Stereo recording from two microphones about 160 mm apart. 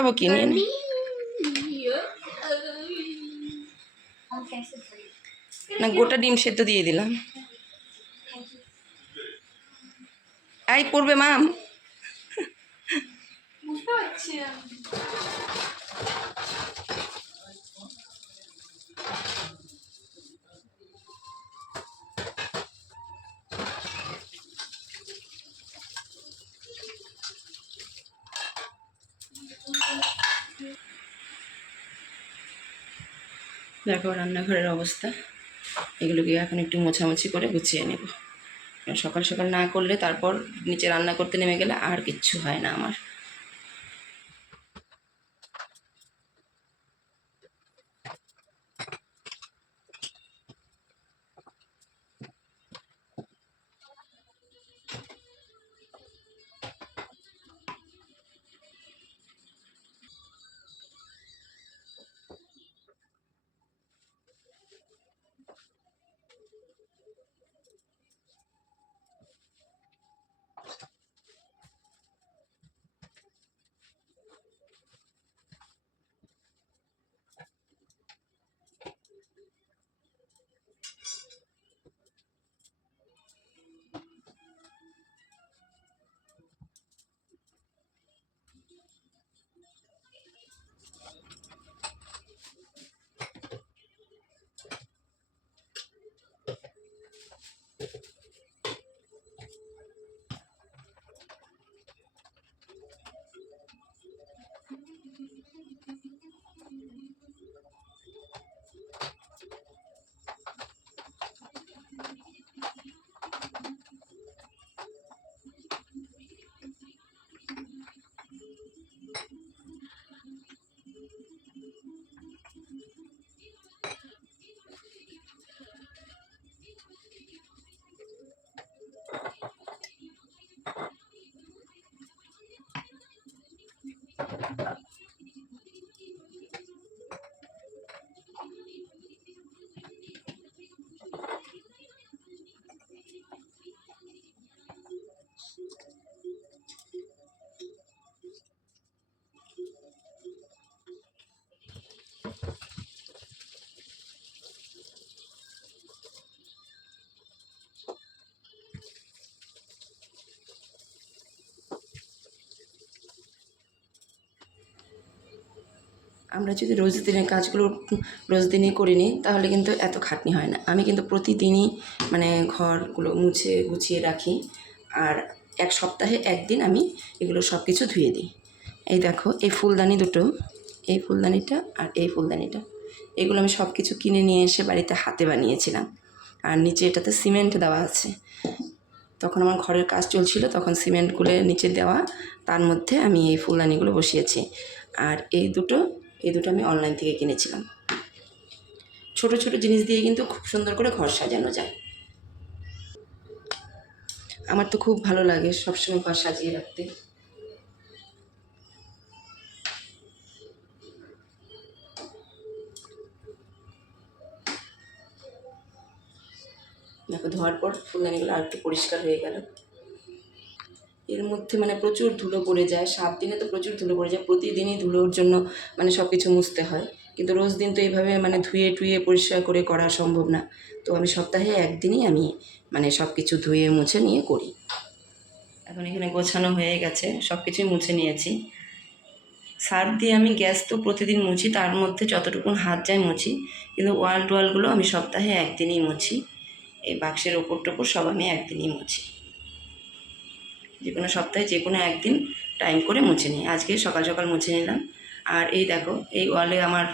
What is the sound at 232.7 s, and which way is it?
Speech, 80° right.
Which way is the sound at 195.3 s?
40° right (ahead or behind).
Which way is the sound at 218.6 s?
10° right (ahead or behind).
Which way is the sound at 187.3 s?
50° right (ahead or behind).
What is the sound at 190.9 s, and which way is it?
Speech, 90° right.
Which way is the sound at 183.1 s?
35° right (ahead or behind).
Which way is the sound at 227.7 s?
85° right.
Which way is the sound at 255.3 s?
5° right (ahead or behind).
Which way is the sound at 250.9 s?
5° right (ahead or behind).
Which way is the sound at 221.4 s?
45° right (ahead or behind).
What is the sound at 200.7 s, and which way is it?
Speech, 50° right (ahead or behind).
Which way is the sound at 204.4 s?
70° right (ahead or behind).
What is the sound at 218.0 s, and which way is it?
Speech, 35° right (ahead or behind).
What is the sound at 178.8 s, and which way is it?
Speech, 90° right.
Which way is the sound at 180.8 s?
55° right (ahead or behind).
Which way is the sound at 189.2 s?
35° right (ahead or behind).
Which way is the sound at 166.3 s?
85° right.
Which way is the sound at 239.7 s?
Centre (ahead or behind).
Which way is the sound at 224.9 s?
55° right (ahead or behind).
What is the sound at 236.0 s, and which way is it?
Speech, 5° right (ahead or behind).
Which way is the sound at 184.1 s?
55° right (ahead or behind).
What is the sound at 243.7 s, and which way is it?
Music, 20° right (ahead or behind).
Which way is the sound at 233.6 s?
65° right (ahead or behind).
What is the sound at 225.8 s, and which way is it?
Speech, 90° right.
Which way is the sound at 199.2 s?
45° right (ahead or behind).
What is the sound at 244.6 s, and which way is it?
Speech, 5° right (ahead or behind).